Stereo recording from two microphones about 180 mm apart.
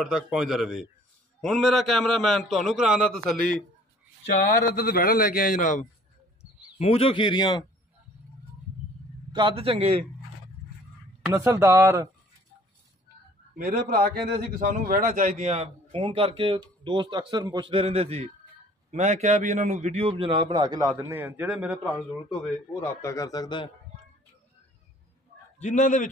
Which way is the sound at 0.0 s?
5° right (ahead or behind).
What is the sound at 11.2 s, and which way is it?
Speech, 10° right (ahead or behind).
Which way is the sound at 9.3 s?
25° right (ahead or behind).